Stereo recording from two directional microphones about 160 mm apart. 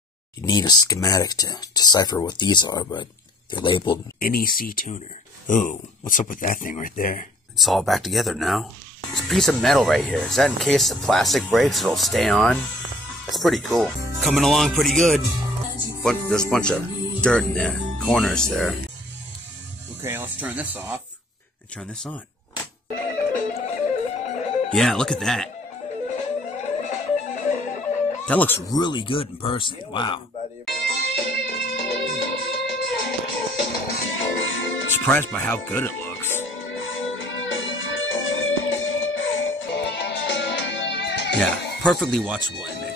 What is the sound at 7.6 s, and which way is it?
Speech, centre (ahead or behind).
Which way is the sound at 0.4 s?
25° left (ahead or behind).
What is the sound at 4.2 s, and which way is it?
Speech, 65° left (ahead or behind).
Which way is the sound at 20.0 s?
15° right (ahead or behind).